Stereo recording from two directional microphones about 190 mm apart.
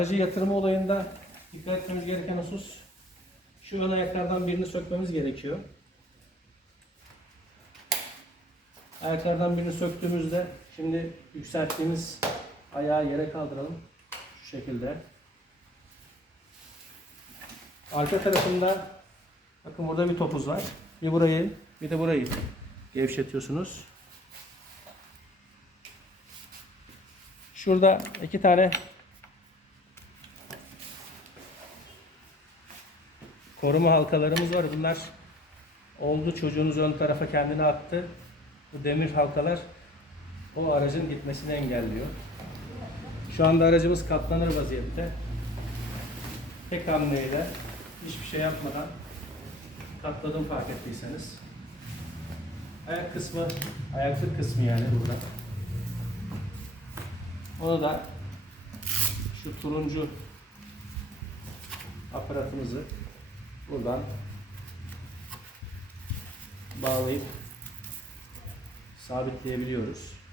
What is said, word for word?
Aracı yatırma olayında dikkat etmemiz gereken husus, şu ön ayaklardan birini sökmemiz gerekiyor. Ayaklardan birini söktüğümüzde şimdi yükselttiğimiz ayağı yere kaldıralım. Şu şekilde. Arka tarafında bakın burada bir topuz var. Bir burayı bir de burayı gevşetiyorsunuz. Şurada iki tane koruma halkalarımız var. Bunlar oldu, çocuğunuz ön tarafa kendini attı. Bu demir halkalar o aracın gitmesini engelliyor. Şu anda aracımız katlanır vaziyette. Tek hamleyle hiçbir şey yapmadan katladım fark ettiyseniz. Ayak kısmı, ayaklık kısmı yani burada. Onu da şu turuncu aparatımızı buradan bağlayıp sabitleyebiliyoruz.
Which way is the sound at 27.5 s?
40° left (ahead or behind).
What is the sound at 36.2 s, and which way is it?
A man's voice, 55° left (ahead or behind).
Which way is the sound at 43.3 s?
60° left (ahead or behind).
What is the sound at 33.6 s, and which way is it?
A man's voice, 55° left (ahead or behind).